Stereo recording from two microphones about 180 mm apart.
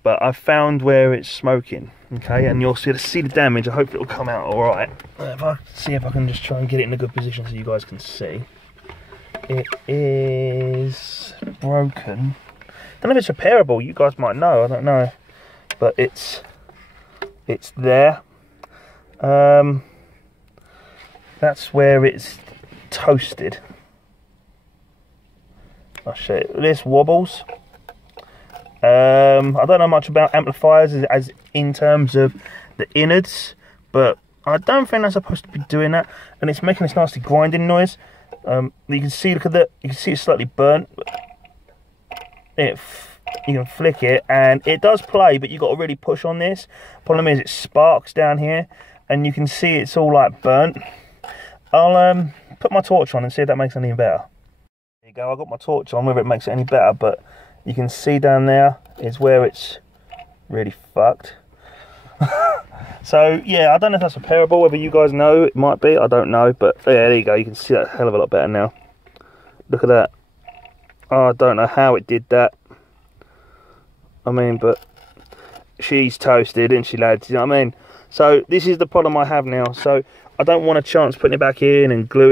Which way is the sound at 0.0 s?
5° left (ahead or behind).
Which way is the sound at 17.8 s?
5° left (ahead or behind).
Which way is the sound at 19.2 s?
5° left (ahead or behind).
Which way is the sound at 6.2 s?
40° left (ahead or behind).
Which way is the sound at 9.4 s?
10° left (ahead or behind).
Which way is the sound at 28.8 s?
10° left (ahead or behind).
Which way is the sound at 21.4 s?
5° left (ahead or behind).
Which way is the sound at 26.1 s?
10° left (ahead or behind).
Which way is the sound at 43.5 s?
10° left (ahead or behind).